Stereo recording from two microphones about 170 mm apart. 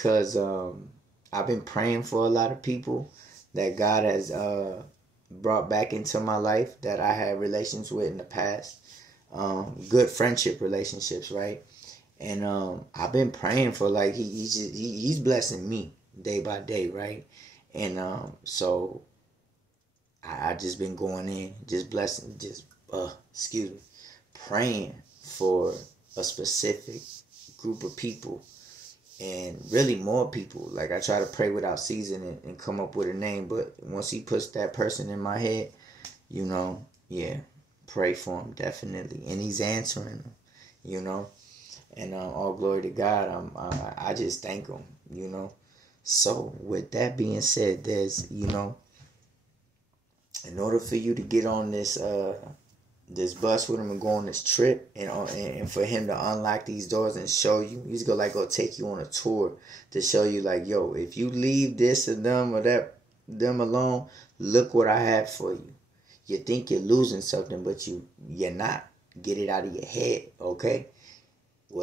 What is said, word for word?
because um, I've been praying for a lot of people that God has uh, brought back into my life that I had relations with in the past. Um, good friendship relationships, right? And um, I've been praying for, like, he, he's, just, he, he's blessing me day by day, right? And um, so I, I just been going in, just blessing, just, uh, excuse me, praying for a specific group of people, and really more people. Like, I try to pray without season and, and come up with a name, but once he puts that person in my head, you know, yeah, pray for him, definitely. And he's answering them, you know. And uh, all glory to God. I'm, uh, I just thank him, you know. So with that being said, there's, you know, in order for you to get on this uh this bus with him and go on this trip, and uh, and for him to unlock these doors and show you, he's gonna like go take you on a tour to show you, like, yo, if you leave this or them or that them alone, look what I have for you. You think you're losing something, but you you're not. Get it out of your head, okay?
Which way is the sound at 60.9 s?
20° left (ahead or behind).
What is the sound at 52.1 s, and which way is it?
Speech, 45° right (ahead or behind).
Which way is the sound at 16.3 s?
20° left (ahead or behind).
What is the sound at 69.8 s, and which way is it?
Speech, 15° left (ahead or behind).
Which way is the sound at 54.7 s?
45° right (ahead or behind).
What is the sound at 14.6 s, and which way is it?
Speech, 50° right (ahead or behind).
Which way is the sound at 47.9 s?
20° left (ahead or behind).